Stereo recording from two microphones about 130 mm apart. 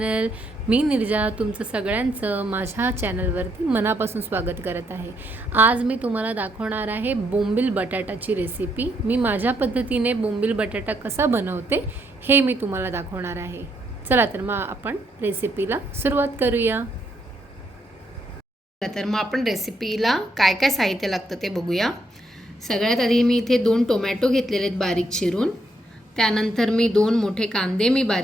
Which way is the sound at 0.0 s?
10° right (ahead or behind).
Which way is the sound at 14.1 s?
15° right (ahead or behind).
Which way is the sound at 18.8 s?
5° left (ahead or behind).